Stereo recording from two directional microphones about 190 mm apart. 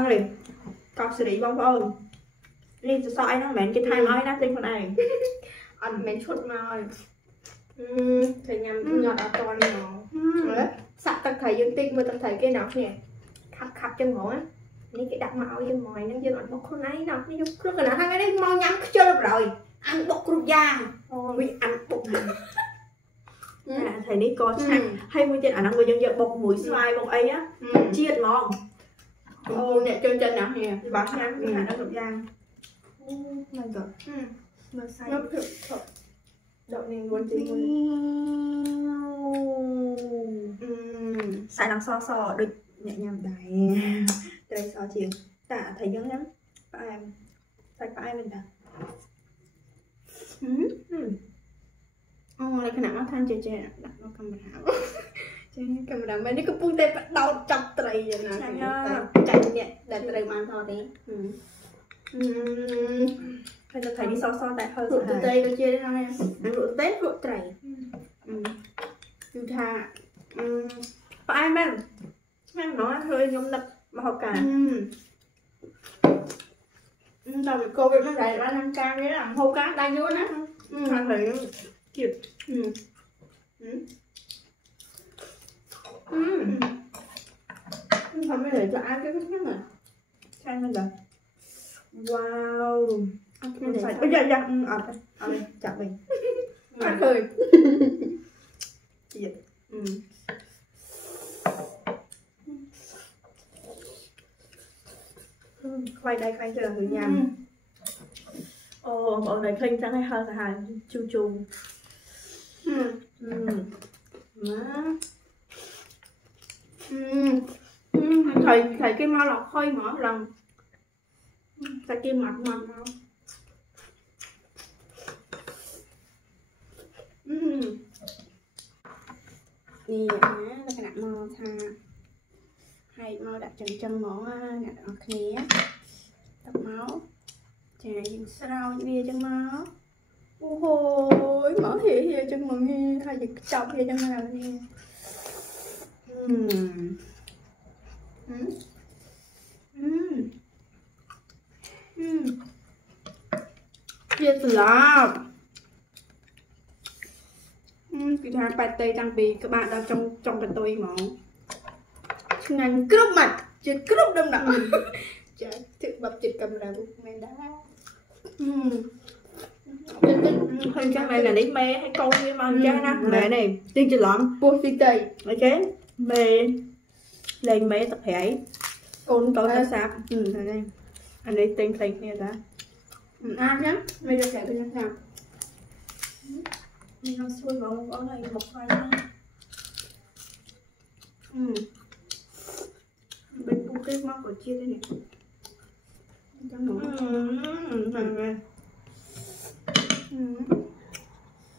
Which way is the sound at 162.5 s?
20° right (ahead or behind).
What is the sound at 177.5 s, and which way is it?
A woman's voice, 5° right (ahead or behind).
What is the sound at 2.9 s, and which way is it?
A woman's voice, 5° left (ahead or behind).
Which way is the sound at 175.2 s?
5° right (ahead or behind).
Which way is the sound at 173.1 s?
Centre (ahead or behind).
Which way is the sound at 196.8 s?
5° left (ahead or behind).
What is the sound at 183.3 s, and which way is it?
Speech, 20° right (ahead or behind).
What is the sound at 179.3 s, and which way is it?
Speech, 5° right (ahead or behind).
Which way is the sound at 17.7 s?
15° right (ahead or behind).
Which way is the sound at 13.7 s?
10° right (ahead or behind).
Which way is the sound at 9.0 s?
20° right (ahead or behind).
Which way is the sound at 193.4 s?
5° right (ahead or behind).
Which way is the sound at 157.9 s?
30° right (ahead or behind).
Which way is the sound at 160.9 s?
Centre (ahead or behind).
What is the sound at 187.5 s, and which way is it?
Speech, 20° right (ahead or behind).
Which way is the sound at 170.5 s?
Centre (ahead or behind).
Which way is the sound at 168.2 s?
25° right (ahead or behind).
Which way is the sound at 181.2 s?
5° right (ahead or behind).